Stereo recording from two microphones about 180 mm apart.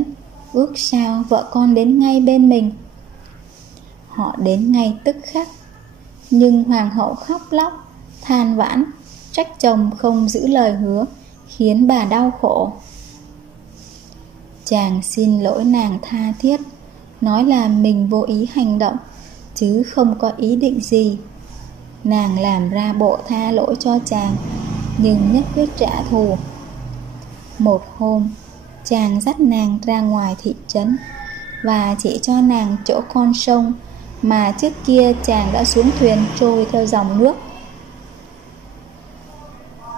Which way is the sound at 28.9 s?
55° right (ahead or behind).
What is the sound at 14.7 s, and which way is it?
Speech, 50° right (ahead or behind).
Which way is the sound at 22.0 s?
55° right (ahead or behind).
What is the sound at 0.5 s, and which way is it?
Speech, 40° right (ahead or behind).